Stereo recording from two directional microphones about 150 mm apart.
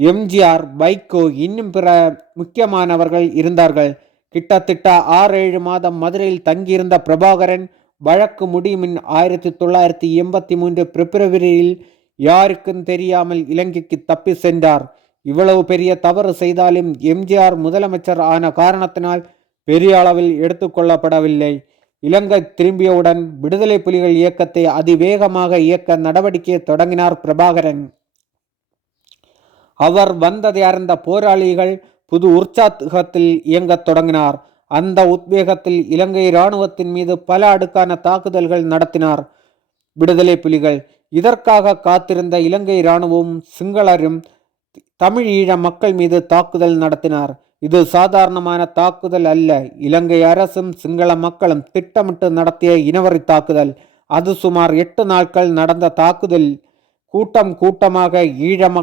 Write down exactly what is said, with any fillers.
எம்ஜிஆர், வைகோ, இன்னும் பிற முக்கியமானவர்கள் இருந்தார்கள். கிட்டத்தட்ட ஆறு ஏழு மாதம் மதுரையில் தங்கியிருந்த பிரபாகரன் வழக்கு முடியும் ஆயிரத்தி தொள்ளாயிரத்தி எண்பத்தி மூன்று பிப்ரவரியில் யாருக்கும் தெரியாமல் இலங்கைக்கு தப்பி சென்றார். இவ்வளவு பெரிய தவறு செய்தாலும் எம்ஜிஆர் முதலமைச்சர் ஆன காரணத்தினால் பெரிய அளவில் எடுத்துக்கொள்ளப்படவில்லை. இலங்கை திரும்பியவுடன் விடுதலை புலிகள் இயக்கத்தை அதிவேகமாக இயக்க நடவடிக்கையை தொடங்கினார் பிரபாகரன். அவர் வந்ததை அறிந்த போராளிகள் புது உற்சாகத்தில் இயங்கத் தொடங்கினார். அந்த உத்வேகத்தில் இலங்கை இராணுவத்தின் மீது பல அடுக்கான தாக்குதல்கள் நடத்தினார் விடுதலை புலிகள். இதற்காக காத்திருந்த இலங்கை இராணுவம் சிங்களரும் தமிழ் ஈழ மக்கள் மீது தாக்குதல் நடத்தினார். இது சாதாரணமான தாக்குதல் அல்ல. இலங்கை அரசும் சிங்கள மக்களும் திட்டமிட்டு நடத்திய இனவரி தாக்குதல். அது சுமார் எட்டு நாட்கள் நடந்த தாக்குதல். கூட்டம் கூட்டமாக ஈழ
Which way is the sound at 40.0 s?
35° right (ahead or behind).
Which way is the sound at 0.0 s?
40° right (ahead or behind).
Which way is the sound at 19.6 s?
40° right (ahead or behind).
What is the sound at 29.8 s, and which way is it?
A man's voice, 40° right (ahead or behind).